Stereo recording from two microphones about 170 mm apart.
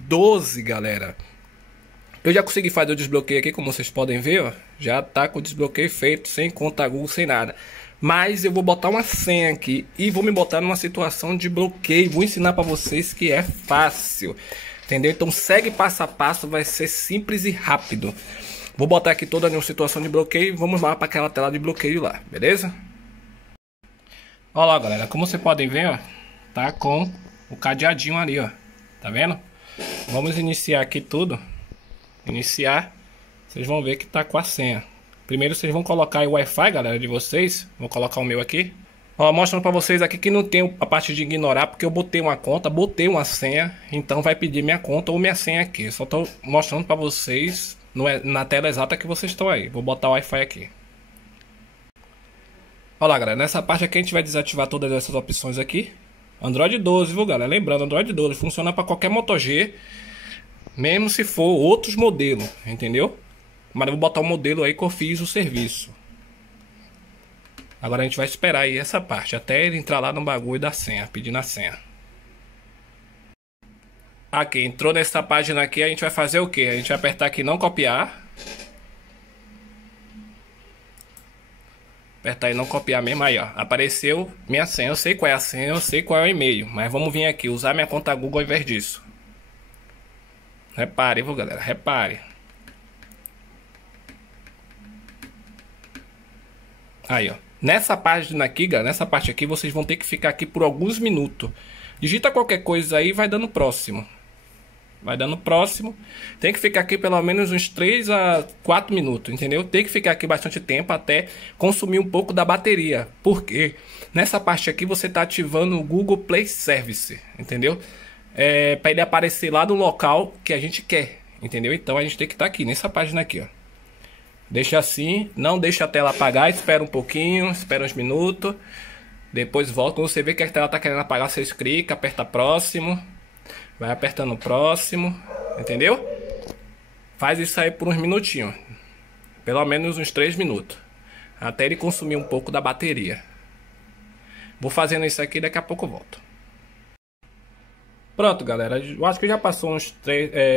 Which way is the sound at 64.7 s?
35° right (ahead or behind).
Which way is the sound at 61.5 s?
40° right (ahead or behind).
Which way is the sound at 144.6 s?
10° right (ahead or behind).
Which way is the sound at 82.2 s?
20° right (ahead or behind).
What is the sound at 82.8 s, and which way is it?
Speech, 30° right (ahead or behind).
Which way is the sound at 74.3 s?
10° right (ahead or behind).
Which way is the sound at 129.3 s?
20° right (ahead or behind).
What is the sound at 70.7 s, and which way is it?
Speech, 30° right (ahead or behind).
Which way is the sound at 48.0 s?
25° right (ahead or behind).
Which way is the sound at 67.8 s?
40° right (ahead or behind).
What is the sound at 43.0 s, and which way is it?
A man's voice, 25° right (ahead or behind).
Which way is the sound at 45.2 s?
15° right (ahead or behind).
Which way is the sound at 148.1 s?
Centre (ahead or behind).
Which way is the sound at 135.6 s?
15° right (ahead or behind).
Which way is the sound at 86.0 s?
40° right (ahead or behind).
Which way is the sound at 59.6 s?
20° right (ahead or behind).